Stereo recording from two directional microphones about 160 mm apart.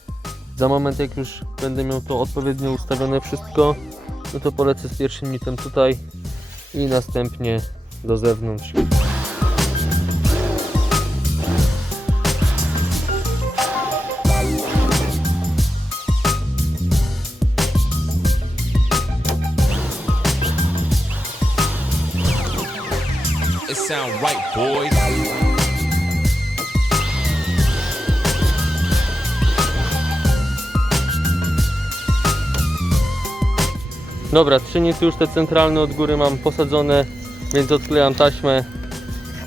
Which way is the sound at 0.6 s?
15° right (ahead or behind).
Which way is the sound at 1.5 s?
Centre (ahead or behind).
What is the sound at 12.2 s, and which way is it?
Music, centre (ahead or behind).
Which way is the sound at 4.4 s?
15° right (ahead or behind).